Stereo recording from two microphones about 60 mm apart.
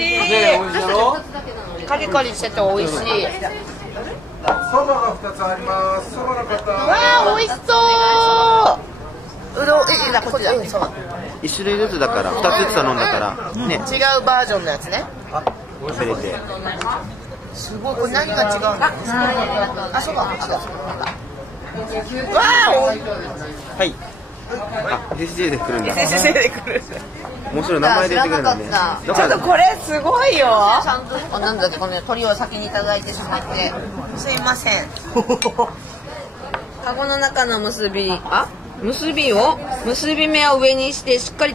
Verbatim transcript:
カリカリしてて美味しい。そばがふたつあります。そばの方。わあ、美味しそう。うどん、え、こっちだ。うん、そば。一種類ずつだから、二つずつ頼んだからね。違うバージョンのやつね。食べれて。すごい、これ何が違うの？あ、そば。わあ、はい。あ、エスエスジェー で来るんだ。エスエスジェー で来る。面白い、名前で言ってくれるんだね。ちょっとこれすごいよ。なんだっけ、この鶏を先にいただいてしまって。すいません。カゴの中の結び、あ、結びを、結び目を上にしてしっかり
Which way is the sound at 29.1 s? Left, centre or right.
Right.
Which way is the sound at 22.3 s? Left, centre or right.
Right.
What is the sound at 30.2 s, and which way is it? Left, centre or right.
Speech, centre.